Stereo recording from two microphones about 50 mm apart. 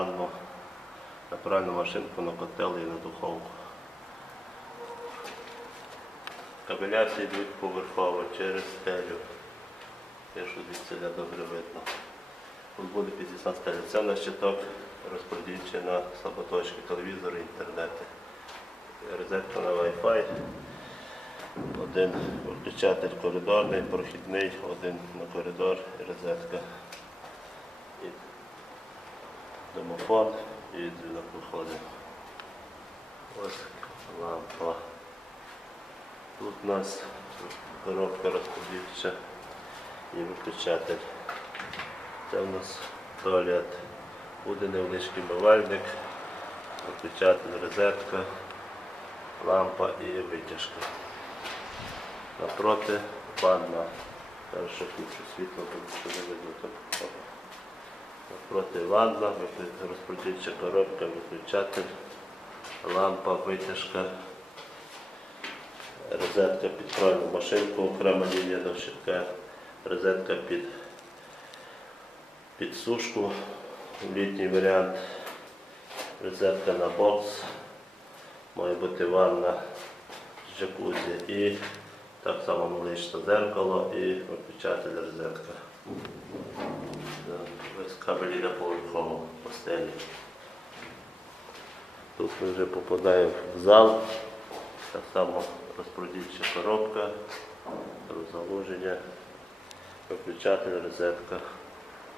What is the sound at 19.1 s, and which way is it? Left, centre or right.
Speech, centre.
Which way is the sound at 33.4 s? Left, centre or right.
Centre.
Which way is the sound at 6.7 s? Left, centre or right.
Centre.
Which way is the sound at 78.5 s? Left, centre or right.
Centre.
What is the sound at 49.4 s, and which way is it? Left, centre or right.
Speech, centre.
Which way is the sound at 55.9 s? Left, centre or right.
Centre.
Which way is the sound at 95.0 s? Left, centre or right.
Centre.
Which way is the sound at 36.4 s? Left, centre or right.
Centre.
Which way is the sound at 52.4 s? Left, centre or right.
Centre.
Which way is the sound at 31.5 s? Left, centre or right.
Centre.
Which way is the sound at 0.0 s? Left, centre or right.
Centre.